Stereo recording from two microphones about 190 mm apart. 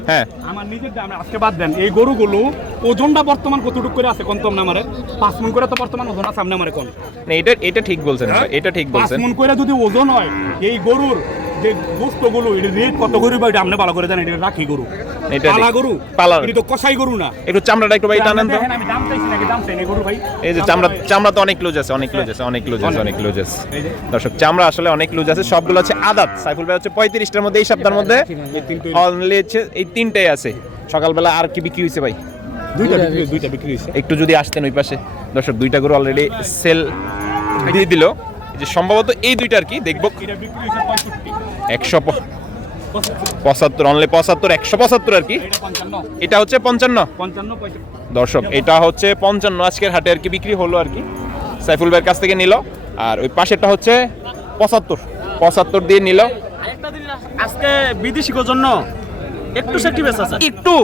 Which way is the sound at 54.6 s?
5° right (ahead or behind).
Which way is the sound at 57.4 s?
5° left (ahead or behind).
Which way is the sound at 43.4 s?
5° left (ahead or behind).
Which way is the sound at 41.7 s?
Centre (ahead or behind).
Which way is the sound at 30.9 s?
20° left (ahead or behind).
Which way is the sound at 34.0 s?
10° right (ahead or behind).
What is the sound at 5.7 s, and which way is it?
Speech, 5° left (ahead or behind).